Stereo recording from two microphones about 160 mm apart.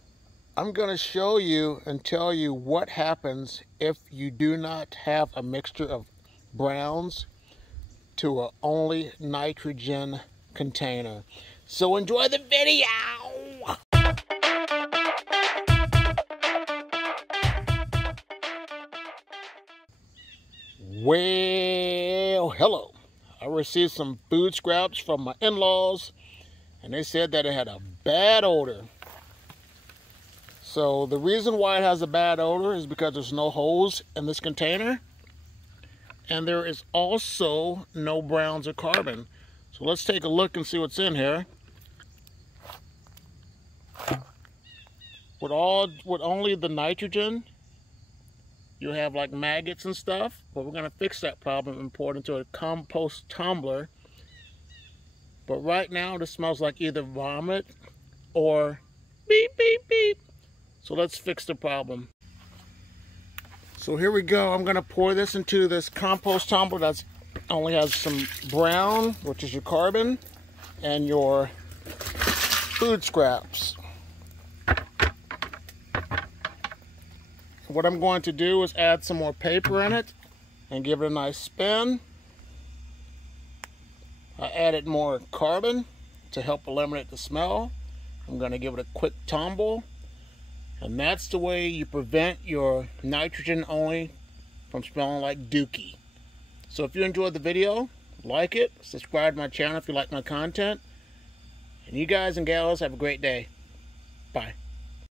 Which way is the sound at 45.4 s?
5° left (ahead or behind).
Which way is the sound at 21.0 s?
5° left (ahead or behind).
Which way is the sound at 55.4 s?
Centre (ahead or behind).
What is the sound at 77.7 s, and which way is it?
Speech, 20° left (ahead or behind).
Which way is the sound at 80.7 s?
5° left (ahead or behind).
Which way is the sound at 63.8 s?
15° left (ahead or behind).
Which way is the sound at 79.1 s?
25° left (ahead or behind).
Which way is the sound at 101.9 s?
Centre (ahead or behind).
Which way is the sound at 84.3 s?
5° left (ahead or behind).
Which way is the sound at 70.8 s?
10° left (ahead or behind).